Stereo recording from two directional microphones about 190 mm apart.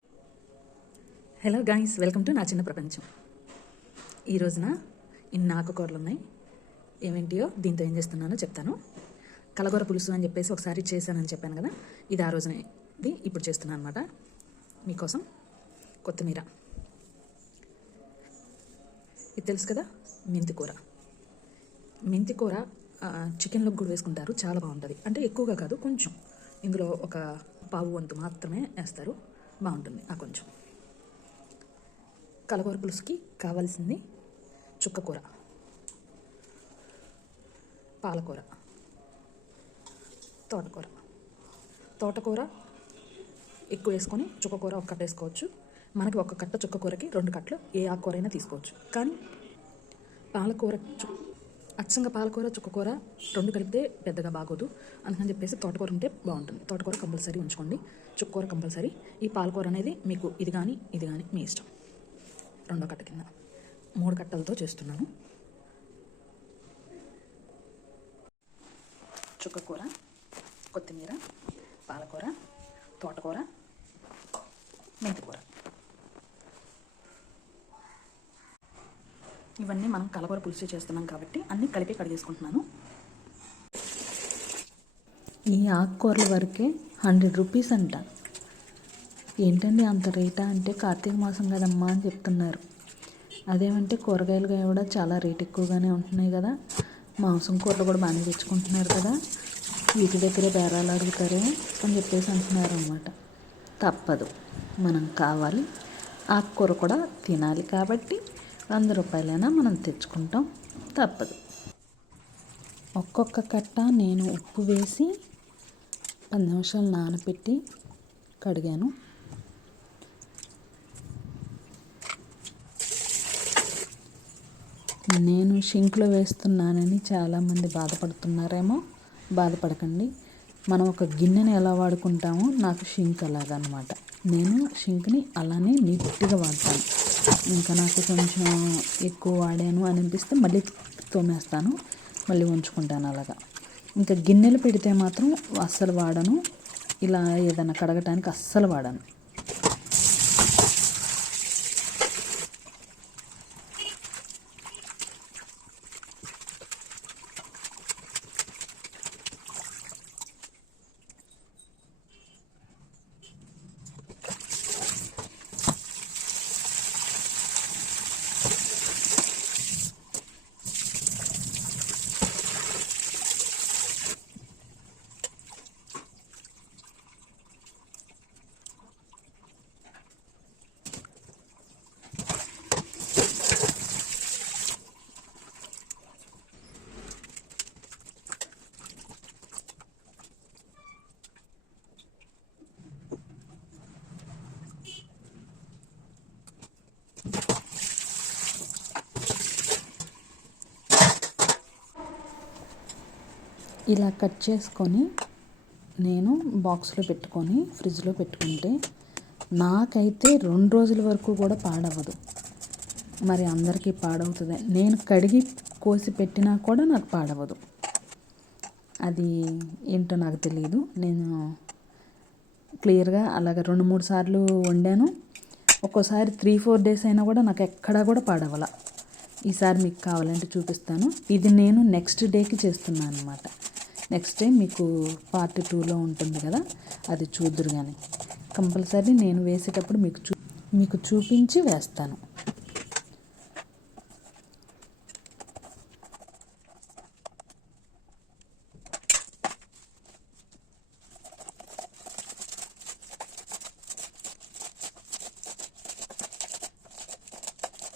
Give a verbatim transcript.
Hello guys, welcome to నా చిన్న ప్రపంచం. ఈ రోజున ఇన్ని ఆకుకూరలు ఉన్నాయి. ఏమేంటియో దీంతో ఏం చేస్తున్నానో చెప్తాను. కలగూర పులుసు అని చెప్పేసి ఒకసారి చేశానని చెప్పాను కదా, ఇది ఆ రోజున ఇది ఇప్పుడు చేస్తున్నాను అనమాట. మీకోసం కొత్తిమీర, ఇది తెలుసు కదా, మెంతి కూర. మెంతి కూర చికెన్లోకి కూడా వేసుకుంటారు, చాలా బాగుంటుంది. అంటే ఎక్కువగా కాదు, కొంచెం ఇందులో ఒక పావు వంతు మాత్రమే వేస్తారు, బాగుంటుంది ఆ కొంచెం. కలగూర పులుసుకి కావాల్సింది చుక్కకూర, పాలకూర, తోటకూర. తోటకూర ఎక్కువ వేసుకొని చుక్కకూర ఒక కట్ట వేసుకోవచ్చు. మనకి ఒక కట్ట చుక్కకూరకి రెండు కట్టలు ఏ ఆకుకూర అయినా తీసుకోవచ్చు. కానీ పాలకూర అచ్చంగా పాలకూర చుక్కకూర రెండు కలిపితే పెద్దగా బాగోదు, అందుకని చెప్పేసి తోటకూర ఉంటే బాగుంటుంది. తోటకూర కంపల్సరీ ఉంచుకోండి, చుక్కకూర కంపల్సరీ. ఈ పాలకూర అనేది మీకు ఇది కానీ ఇది కానీ మీ ఇష్టం. రెండో కట్ట కింద మూడు కట్టలతో చేస్తున్నాను. చుక్కకూర, కొత్తిమీర, పాలకూర, తోటకూర, మెంతికూర. ఇవన్నీ మనం కలగూర పులుసు చేస్తున్నాం కాబట్టి అన్నీ కలిపి కడిగేసుకుంటున్నాను. ఈ ఆకుకూరల వరకే హండ్రెడ్ రూపీస్ అంట. ఏంటండి అంత రేటా అంటే కార్తీక మాసం కదమ్మా అని చెప్తున్నారు. అదేమంటే కూరగాయలు కూడా చాలా రేట్ ఎక్కువగానే ఉంటున్నాయి కదా, మాంసం కూరలు కూడా బాగానే తెచ్చుకుంటున్నారు కదా, వీటి దగ్గరే బేరాలు అడుగుతారే అని చెప్పేసి అంటున్నారు అన్నమాట. తప్పదు, మనం కావాలి, ఆకుకూర కూడా తినాలి కాబట్టి వంద రూపాయలైనా మనం తెచ్చుకుంటాం, తప్పదు. ఒక్కొక్క కట్ట నేను ఉప్పు వేసి పది నిమిషాలు నానబెట్టి కడిగాను. నేను షింక్లో వేస్తున్నానని చాలామంది బాధపడుతున్నారేమో. బాధపడకండి, మనం ఒక గిన్నెని ఎలా వాడుకుంటామో నాకు షింక్ అలాగనమాట. నేను షింక్ని అలానే నీట్గా వాడతాను. ఇంకా నాకు కొంచెం ఎక్కువ వాడాను అని అనిపిస్తే మళ్ళీ తోమేస్తాను, మళ్ళీ ఉంచుకుంటాను అలాగా. ఇంకా గిన్నెలు పెడితే మాత్రం అస్సలు వాడను, ఇలా ఏదైనా కడగటానికి అస్సలు వాడను. ఇలా కట్ చేసుకొని నేను బాక్స్లో పెట్టుకొని ఫ్రిడ్జ్లో పెట్టుకుంటే నాకైతే రెండు రోజుల వరకు కూడా పాడవదు. మరి అందరికీ పాడవుతుంది. నేను కడిగి కోసి పెట్టినా కూడా నాకు పాడవదు. అది ఏంటో నాకు తెలియదు. నేను క్లియర్గా అలాగ రెండు మూడు సార్లు వండాను. ఒక్కోసారి త్రీ ఫోర్ డేస్ అయినా కూడా నాకు ఎక్కడా కూడా పాడవల. ఈసారి మీకు కావాలంటే చూపిస్తాను. ఇది నేను నెక్స్ట్ డేకి చేస్తున్నాను అనమాట. నెక్స్ట్ డే మీకు పార్ట్ టూలో ఉంటుంది కదా, అది చూద్దురు. కానీ కంపల్సరీ నేను వేసేటప్పుడు మీకు చూ మీకు చూపించి వేస్తాను.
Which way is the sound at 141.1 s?
15° left (ahead or behind).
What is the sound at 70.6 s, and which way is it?
Crumpling, 5° left (ahead or behind).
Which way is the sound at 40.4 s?
15° left (ahead or behind).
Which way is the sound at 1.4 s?
10° left (ahead or behind).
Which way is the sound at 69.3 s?
5° left (ahead or behind).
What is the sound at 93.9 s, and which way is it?
A woman's voice, 15° left (ahead or behind).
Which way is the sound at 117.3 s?
20° left (ahead or behind).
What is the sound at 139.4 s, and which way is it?
Speech, 15° left (ahead or behind).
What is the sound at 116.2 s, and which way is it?
Speech, 20° left (ahead or behind).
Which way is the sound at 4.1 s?
10° left (ahead or behind).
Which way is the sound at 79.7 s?
Centre (ahead or behind).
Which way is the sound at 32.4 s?
15° left (ahead or behind).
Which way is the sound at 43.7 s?
15° left (ahead or behind).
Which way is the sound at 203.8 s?
15° left (ahead or behind).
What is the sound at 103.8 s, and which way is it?
Speech, 25° left (ahead or behind).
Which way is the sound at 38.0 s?
15° left (ahead or behind).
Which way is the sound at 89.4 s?
20° left (ahead or behind).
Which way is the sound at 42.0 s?
15° left (ahead or behind).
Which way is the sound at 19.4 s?
15° left (ahead or behind).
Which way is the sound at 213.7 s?
15° left (ahead or behind).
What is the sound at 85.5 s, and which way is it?
Speech, 15° left (ahead or behind).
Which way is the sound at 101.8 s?
20° left (ahead or behind).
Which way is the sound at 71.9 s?
5° left (ahead or behind).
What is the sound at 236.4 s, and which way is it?
Speech, 10° left (ahead or behind).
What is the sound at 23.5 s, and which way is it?
A woman's voice, 15° left (ahead or behind).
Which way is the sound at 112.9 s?
20° left (ahead or behind).